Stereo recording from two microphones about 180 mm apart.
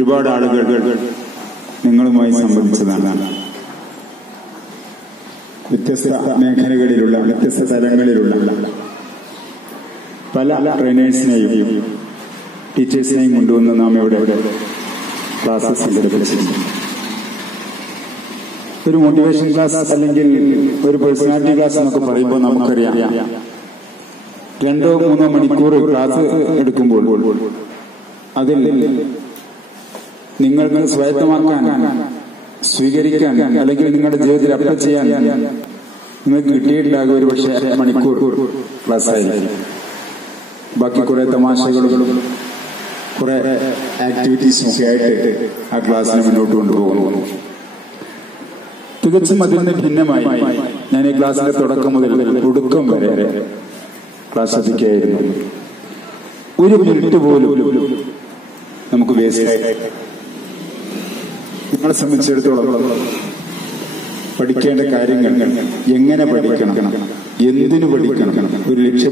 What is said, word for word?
ഒരുപാട് ആളുകൾ നിങ്ങളുമായി സംബന്ധിച്ചതാണ്. വ്യത്യസ്ത മേഖലകളിലുള്ള വ്യത്യസ്ത തലങ്ങളിലുള്ള പല ട്രെയിനേഴ്സിനെയും ടീച്ചേഴ്സിനെയും കൊണ്ടുവന്ന് നാം ഇവിടെ ക്ലാസ് സംഘടിപ്പിച്ചിട്ടുണ്ട്. ഒരു മോട്ടിവേഷൻ ക്ലാസ് അല്ലെങ്കിൽ ഒരു പേഴ്സണാലിറ്റി ക്ലാസ് എന്നൊക്കെ പറയുമ്പോൾ നമുക്കറിയാം, രണ്ടോ മൂന്നോ മണിക്കൂർ ക്ലാസ് എടുക്കുമ്പോൾ അതിൽ നിങ്ങൾക്ക് സ്വായത്തമാക്കാൻ, സ്വീകരിക്കാൻ അല്ലെങ്കിൽ നിങ്ങളുടെ ജീവിതത്തിൽ അപ്ലൈ ചെയ്യാൻ നിങ്ങൾക്ക് കിട്ടിയിട്ടുണ്ടാകും ഒരു പക്ഷേ മണിക്കൂർ ക്ലാസ് ആയിരിക്കും. ബാക്കി കുറെ തമാശകളും കുറെ ആക്ടിവിറ്റീസും ഒക്കെ ആയിട്ട് ആ ക്ലാസ്സിനെ മുന്നോട്ട് കൊണ്ടുപോകുന്നു. തികച്ചും അതിൽ നിന്ന് ഭിന്നമായി ഞാൻ ഈ ക്ലാസ്സിന്റെ തുടക്കം മുതൽ ഒടുക്കം വരെ ക്ലാസ് ശ്രദ്ധിക്കുകയായിരുന്നു. ഒരു മിനിറ്റ് പോലും നമുക്ക് വേസ്റ്റ്. നിങ്ങളെ സംബന്ധിച്ചിടത്തോളം പഠിക്കേണ്ട കാര്യങ്ങൾ, എങ്ങനെ പഠിക്കണം, എന്തിനു പഠിക്കണം, ഒരു ലക്ഷ്യം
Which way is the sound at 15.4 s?
40° right (ahead or behind).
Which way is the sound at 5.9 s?
45° right (ahead or behind).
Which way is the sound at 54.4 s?
35° right (ahead or behind).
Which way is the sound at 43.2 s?
40° right (ahead or behind).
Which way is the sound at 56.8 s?
30° right (ahead or behind).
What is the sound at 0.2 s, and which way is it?
A man's voice, 40° right (ahead or behind).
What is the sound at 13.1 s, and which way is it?
A man's voice, 35° right (ahead or behind).